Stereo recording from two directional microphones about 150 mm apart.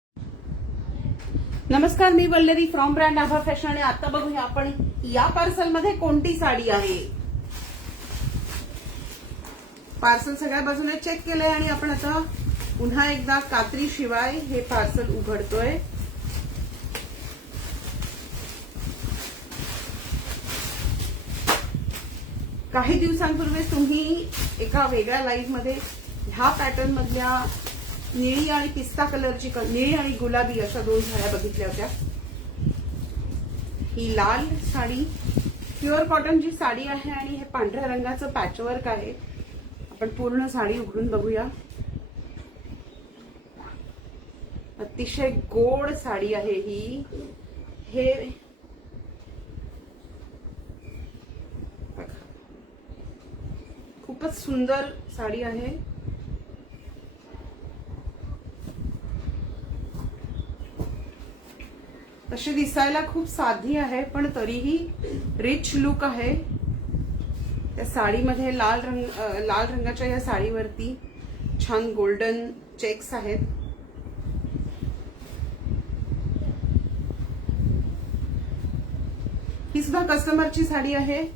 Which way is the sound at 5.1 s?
10° left (ahead or behind).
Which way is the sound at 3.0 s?
10° left (ahead or behind).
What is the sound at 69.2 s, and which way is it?
A woman's voice, centre (ahead or behind).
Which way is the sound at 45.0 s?
10° right (ahead or behind).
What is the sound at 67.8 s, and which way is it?
A woman's voice, 15° right (ahead or behind).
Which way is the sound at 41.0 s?
15° right (ahead or behind).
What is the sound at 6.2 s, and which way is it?
A woman's voice, 15° right (ahead or behind).